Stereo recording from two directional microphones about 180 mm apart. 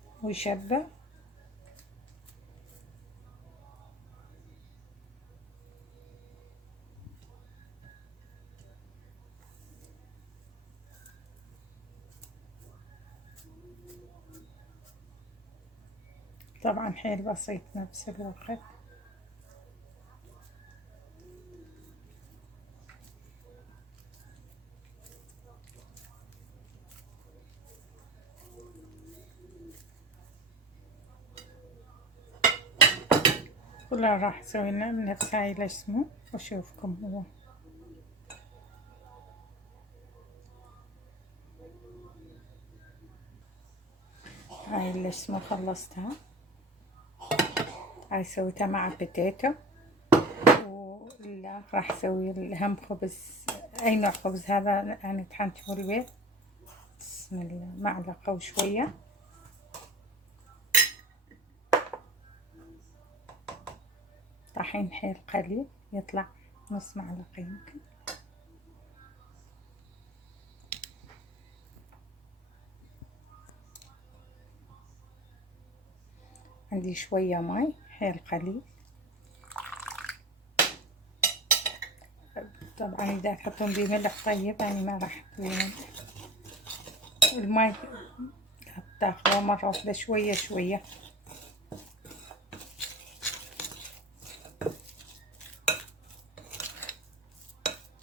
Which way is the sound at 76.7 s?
45° left (ahead or behind).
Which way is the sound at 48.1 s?
45° left (ahead or behind).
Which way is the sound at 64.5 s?
40° left (ahead or behind).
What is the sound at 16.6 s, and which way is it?
Speech, 40° left (ahead or behind).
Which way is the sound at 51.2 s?
45° left (ahead or behind).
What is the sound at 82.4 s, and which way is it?
Speech, 45° left (ahead or behind).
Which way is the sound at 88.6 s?
45° left (ahead or behind).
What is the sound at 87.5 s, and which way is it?
Cutlery, 40° left (ahead or behind).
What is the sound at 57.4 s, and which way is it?
Speech, 45° left (ahead or behind).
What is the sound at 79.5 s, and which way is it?
Water, 5° left (ahead or behind).